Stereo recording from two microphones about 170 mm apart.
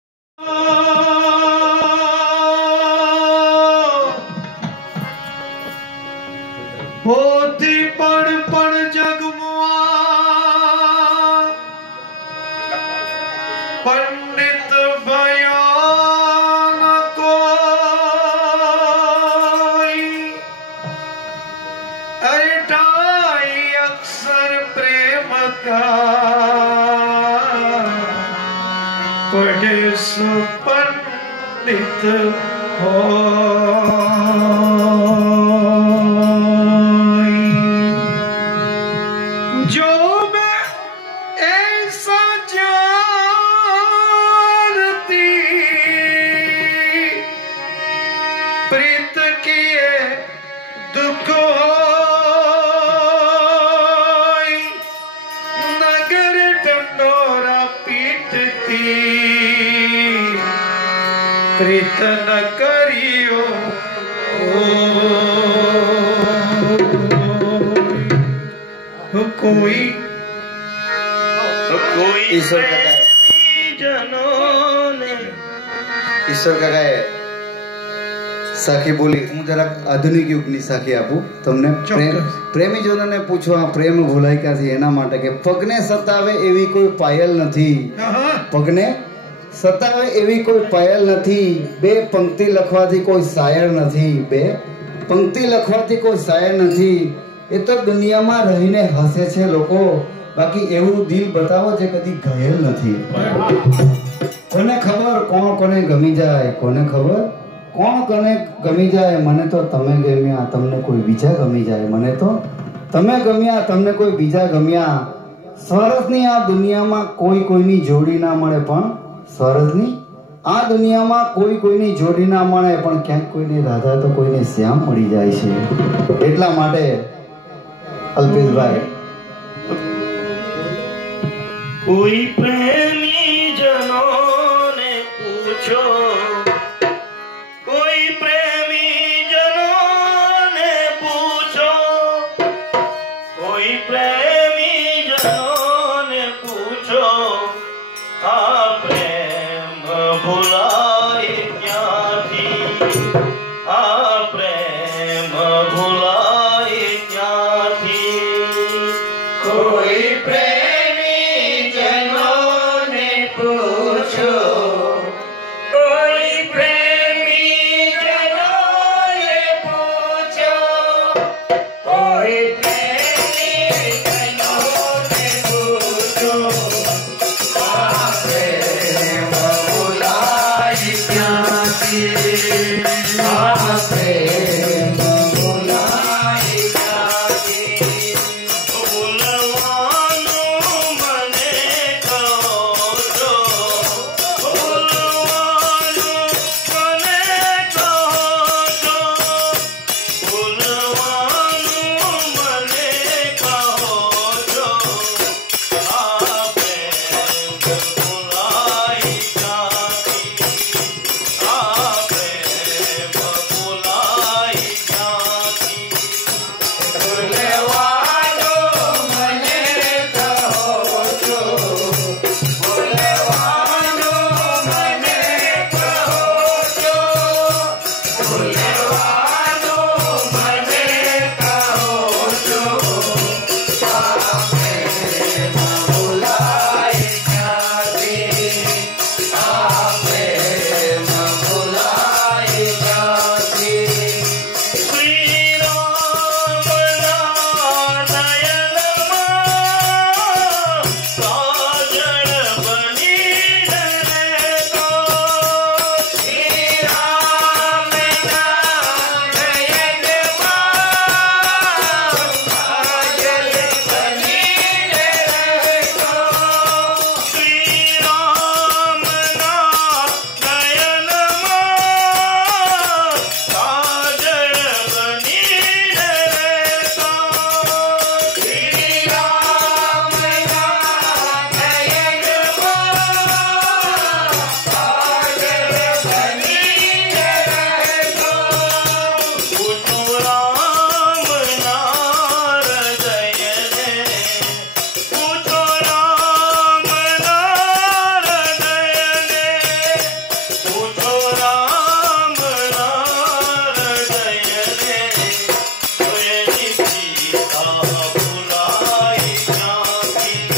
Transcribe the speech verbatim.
होती पड़ पड़ जगमुआ पंडित बयान कोई अरटाई अक्सर प्रेम का पढ़े सो पंडित हो प्रीत किए दुख होई नगर ढंडोरा पीटती प्रीत न करियो कोई कोई ईश्वर का जनों ने ईश्वर का गाय साखी बोली हूँ जरा आधुनिक युगनी साखी आपू तमने प्रेम प्रेमी जोनो ने पूछो आ प्रेम भूलाई क्या थी एना माटे के पगने सतावे एवी कोई पायल नथी पगने सतावे एवी कोई पायल नथी बे पंक्ति लखवाथी कोई शायर नथी बे पंक्ति लखवाथी कोई शायर नथी ए तो दुनिया में रहीने हसे छे लोको बाकी एवं दिल बतावो जे कदी घायल नथी कोने खबर कोण कोने गमी जाए कोने खबर कौन कने गमी जाए मने तो तमे गम्या तमने कोई बीजा गमी जाए मने तो तमे गम्या तमने कोई बीजा गम्या स्वरसनी आ दुनिया में कोई कोईनी जोड़ी ना मळे पण स्वरसनी आ दुनिया में कोई कोईनी जोड़ी ना मळे पण क्यांक कोईने राधा तो कोईने श्याम मळी जाय छे એટલા માટે અલ્પેશભાઈ कोई प्रेमी जनों ने पूछो कोई प्रेमी जनों ने पूछो, कोई प्रेमी जनों ने पूछो, कोई प्रेमी जनों ने पूछो, आपे बुलाई क्यासी, आपे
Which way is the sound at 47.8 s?
55° left (ahead or behind).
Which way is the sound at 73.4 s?
85° left.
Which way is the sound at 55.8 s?
65° left (ahead or behind).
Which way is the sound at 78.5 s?
80° left.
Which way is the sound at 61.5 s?
75° left (ahead or behind).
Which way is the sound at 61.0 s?
65° left (ahead or behind).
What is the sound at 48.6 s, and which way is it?
Music, 75° left (ahead or behind).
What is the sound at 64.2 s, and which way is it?
Music, 90° left.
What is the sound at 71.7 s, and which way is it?
Speech, 90° left.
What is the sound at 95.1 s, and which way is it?
Speech, 90° left.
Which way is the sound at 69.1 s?
90° left.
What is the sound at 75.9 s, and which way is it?
Speech, 70° left (ahead or behind).